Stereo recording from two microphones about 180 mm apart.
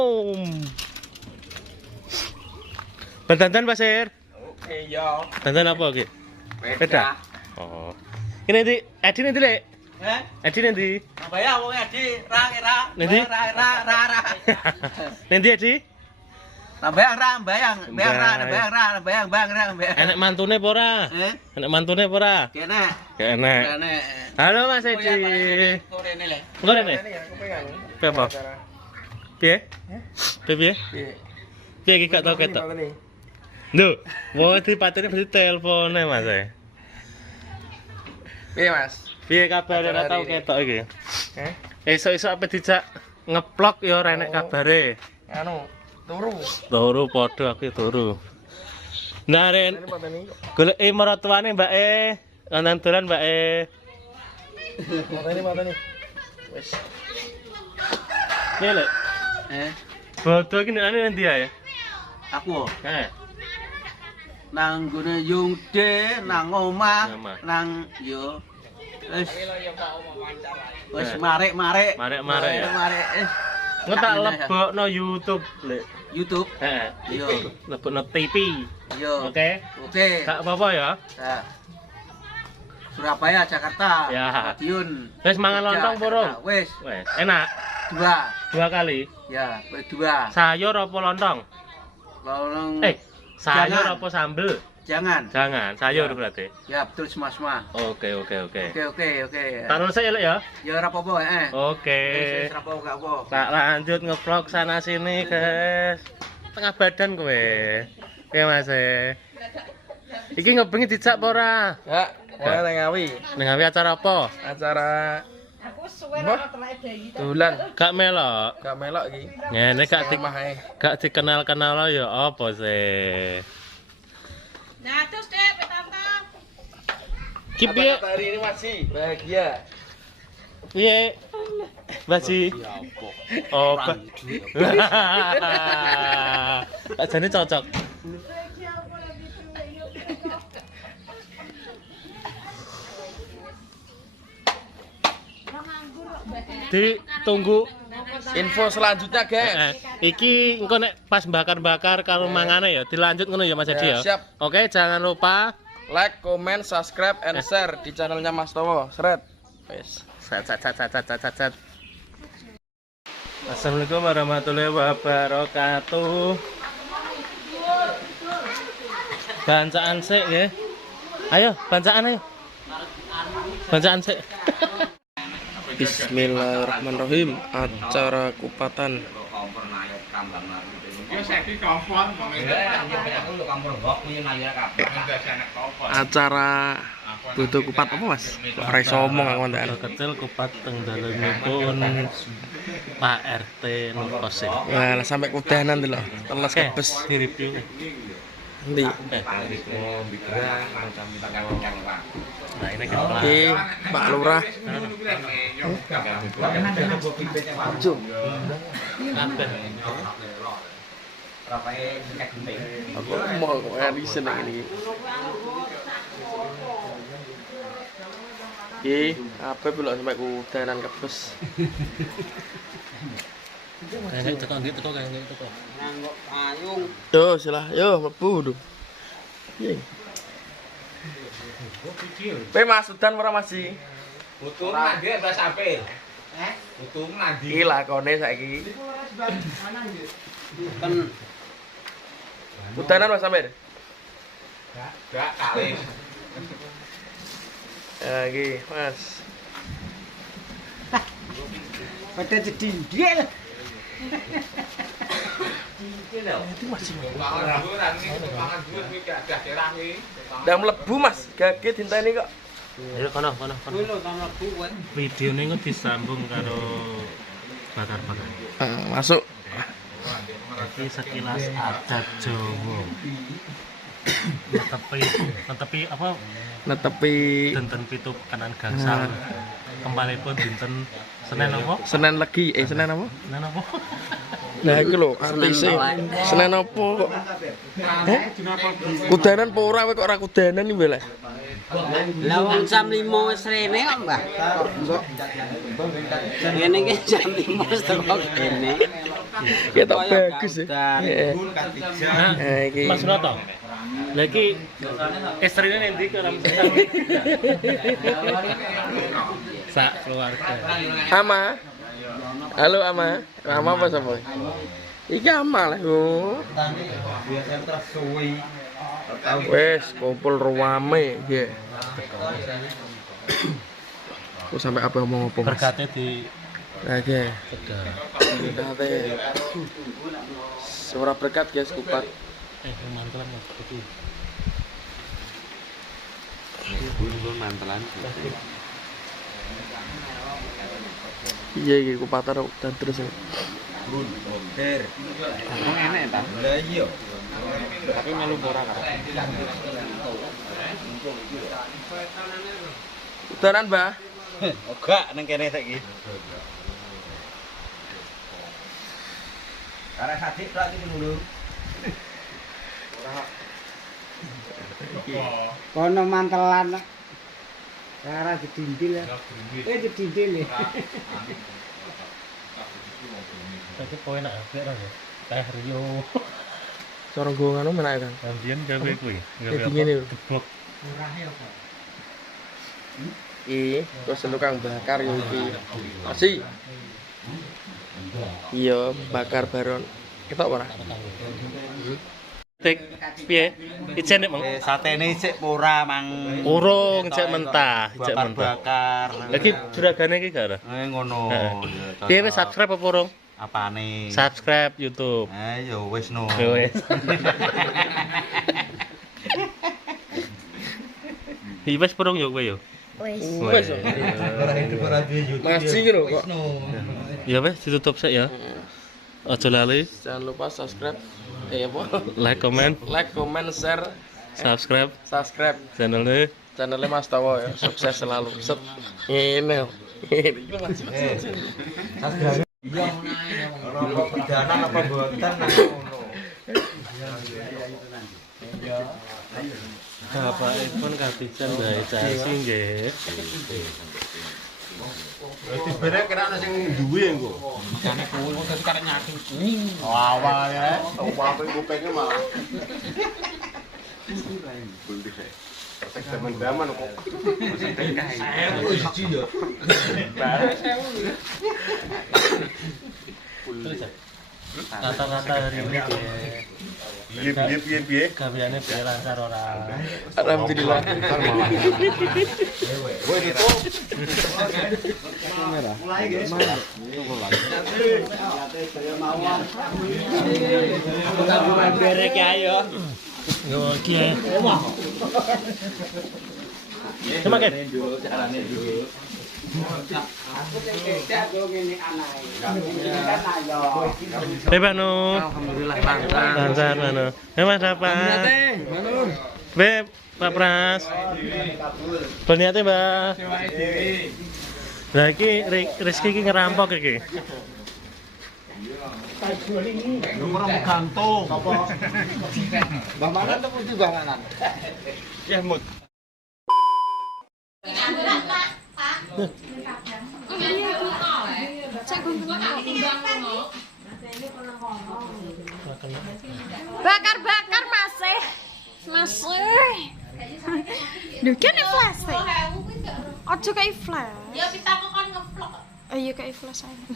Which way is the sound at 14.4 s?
15° left (ahead or behind).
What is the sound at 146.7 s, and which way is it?
Speech, 30° left (ahead or behind).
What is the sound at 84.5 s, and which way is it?
Speech, 15° left (ahead or behind).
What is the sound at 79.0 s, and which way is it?
Speech, 15° left (ahead or behind).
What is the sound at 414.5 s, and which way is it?
A man's voice, 65° right (ahead or behind).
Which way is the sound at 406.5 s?
15° left (ahead or behind).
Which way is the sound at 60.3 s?
Centre (ahead or behind).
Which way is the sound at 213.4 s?
10° left (ahead or behind).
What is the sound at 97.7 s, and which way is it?
Speech, 20° right (ahead or behind).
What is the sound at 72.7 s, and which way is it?
Speech, 15° left (ahead or behind).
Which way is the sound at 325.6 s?
25° right (ahead or behind).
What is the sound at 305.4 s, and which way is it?
Speech, 70° right (ahead or behind).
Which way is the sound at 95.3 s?
Centre (ahead or behind).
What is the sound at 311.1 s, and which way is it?
Speech, 25° left (ahead or behind).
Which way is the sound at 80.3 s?
5° left (ahead or behind).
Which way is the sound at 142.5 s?
20° left (ahead or behind).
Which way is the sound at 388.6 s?
5° right (ahead or behind).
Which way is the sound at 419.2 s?
40° left (ahead or behind).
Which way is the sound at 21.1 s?
20° left (ahead or behind).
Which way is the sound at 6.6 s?
15° left (ahead or behind).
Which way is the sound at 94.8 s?
20° left (ahead or behind).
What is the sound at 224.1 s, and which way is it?
Speech, 55° right (ahead or behind).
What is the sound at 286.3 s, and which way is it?
A man's voice, 35° left (ahead or behind).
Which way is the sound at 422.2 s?
60° left (ahead or behind).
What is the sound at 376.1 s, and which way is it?
Speech, 30° right (ahead or behind).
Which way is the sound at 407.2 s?
5° right (ahead or behind).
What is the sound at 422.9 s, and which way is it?
A man's voice, 5° left (ahead or behind).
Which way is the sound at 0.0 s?
5° right (ahead or behind).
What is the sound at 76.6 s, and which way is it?
Speech, centre (ahead or behind).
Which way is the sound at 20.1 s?
25° left (ahead or behind).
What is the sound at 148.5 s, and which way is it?
Speech, 5° left (ahead or behind).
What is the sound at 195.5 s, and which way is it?
A man's voice, 15° left (ahead or behind).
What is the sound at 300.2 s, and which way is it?
Speech, 25° left (ahead or behind).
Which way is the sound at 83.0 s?
15° left (ahead or behind).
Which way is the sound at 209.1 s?
20° right (ahead or behind).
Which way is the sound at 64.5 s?
20° left (ahead or behind).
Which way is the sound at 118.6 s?
10° right (ahead or behind).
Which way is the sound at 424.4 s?
55° left (ahead or behind).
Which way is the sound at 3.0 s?
10° left (ahead or behind).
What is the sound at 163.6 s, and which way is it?
Speech, 5° left (ahead or behind).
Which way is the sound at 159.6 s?
5° right (ahead or behind).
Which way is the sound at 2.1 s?
20° right (ahead or behind).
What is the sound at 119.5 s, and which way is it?
Speech, 25° left (ahead or behind).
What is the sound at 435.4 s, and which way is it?
A man's voice, 60° left (ahead or behind).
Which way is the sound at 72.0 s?
Centre (ahead or behind).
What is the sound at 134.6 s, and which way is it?
Speech, 20° left (ahead or behind).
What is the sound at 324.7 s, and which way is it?
Speech, 5° left (ahead or behind).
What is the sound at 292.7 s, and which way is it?
Speech, centre (ahead or behind).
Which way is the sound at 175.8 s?
5° left (ahead or behind).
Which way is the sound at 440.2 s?
45° right (ahead or behind).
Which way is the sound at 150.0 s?
25° left (ahead or behind).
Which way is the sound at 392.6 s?
5° right (ahead or behind).